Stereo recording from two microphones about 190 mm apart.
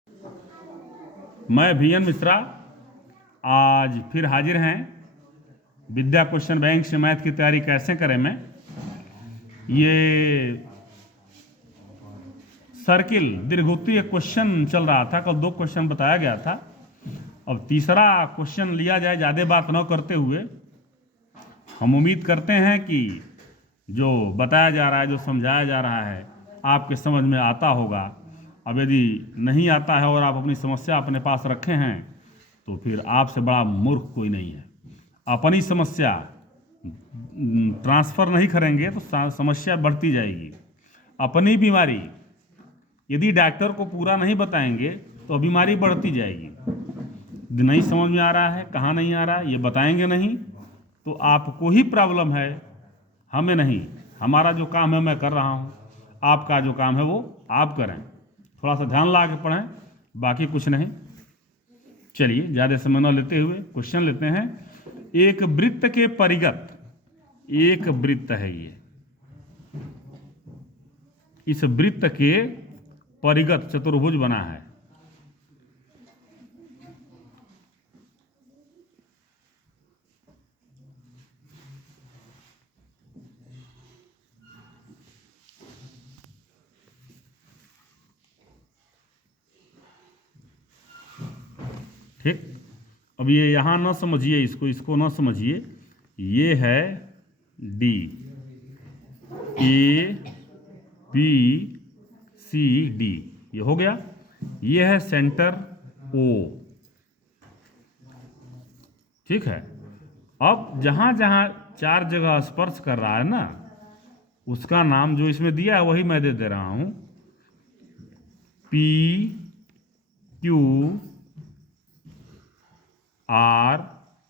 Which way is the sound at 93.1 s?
45° left (ahead or behind).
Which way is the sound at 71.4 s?
55° left (ahead or behind).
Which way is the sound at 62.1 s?
50° left (ahead or behind).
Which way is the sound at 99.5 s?
50° left (ahead or behind).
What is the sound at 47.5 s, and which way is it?
A man's voice, 45° left (ahead or behind).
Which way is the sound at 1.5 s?
45° left (ahead or behind).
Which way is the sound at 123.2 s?
55° left (ahead or behind).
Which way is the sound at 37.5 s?
45° left (ahead or behind).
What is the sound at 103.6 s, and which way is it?
Speech, 55° left (ahead or behind).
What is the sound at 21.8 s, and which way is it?
A man's voice, 45° left (ahead or behind).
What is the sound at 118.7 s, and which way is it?
Speech, 55° left (ahead or behind).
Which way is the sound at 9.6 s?
50° left (ahead or behind).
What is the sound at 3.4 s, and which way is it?
A man's voice, 50° left (ahead or behind).